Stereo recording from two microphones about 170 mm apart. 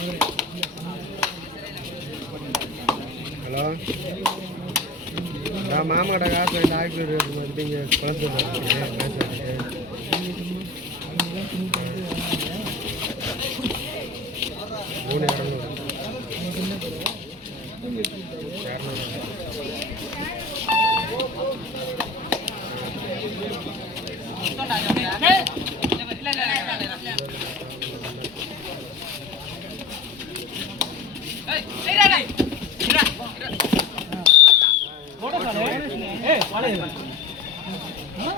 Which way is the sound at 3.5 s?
55° right (ahead or behind).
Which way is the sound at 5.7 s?
60° right (ahead or behind).